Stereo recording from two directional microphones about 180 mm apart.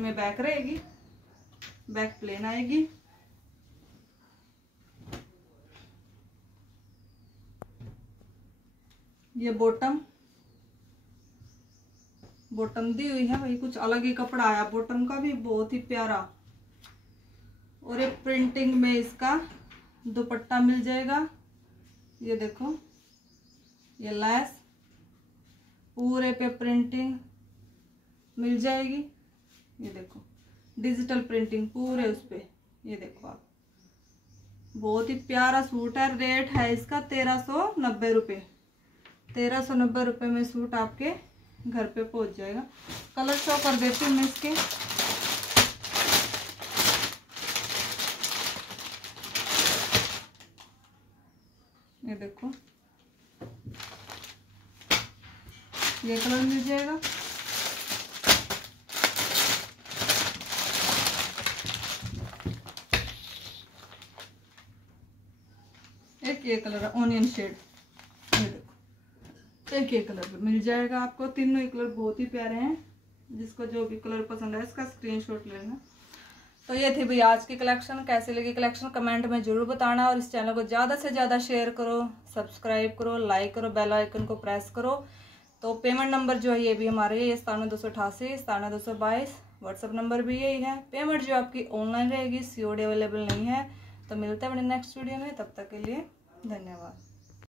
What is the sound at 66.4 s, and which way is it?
Speech, 5° right (ahead or behind).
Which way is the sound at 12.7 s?
10° right (ahead or behind).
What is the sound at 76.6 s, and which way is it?
Speech, 5° right (ahead or behind).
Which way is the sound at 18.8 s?
10° right (ahead or behind).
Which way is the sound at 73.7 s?
5° right (ahead or behind).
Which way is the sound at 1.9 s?
10° right (ahead or behind).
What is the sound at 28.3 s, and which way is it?
Speech, 15° right (ahead or behind).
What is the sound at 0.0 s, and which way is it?
Speech, 10° right (ahead or behind).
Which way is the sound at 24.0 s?
25° right (ahead or behind).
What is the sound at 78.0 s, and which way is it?
Speech, centre (ahead or behind).